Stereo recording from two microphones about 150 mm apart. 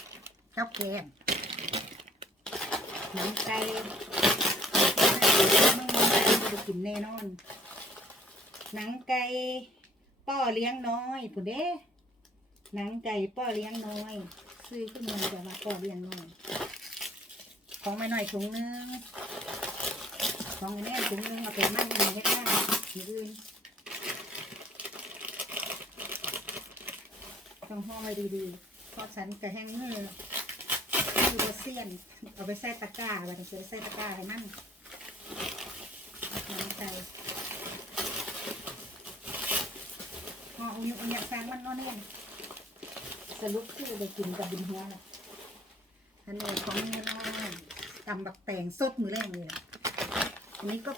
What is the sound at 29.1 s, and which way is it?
Speech, 15° right (ahead or behind).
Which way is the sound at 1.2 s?
75° right (ahead or behind).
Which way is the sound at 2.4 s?
5° left (ahead or behind).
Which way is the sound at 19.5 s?
Centre (ahead or behind).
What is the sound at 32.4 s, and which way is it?
Speech, 15° right (ahead or behind).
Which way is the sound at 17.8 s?
10° right (ahead or behind).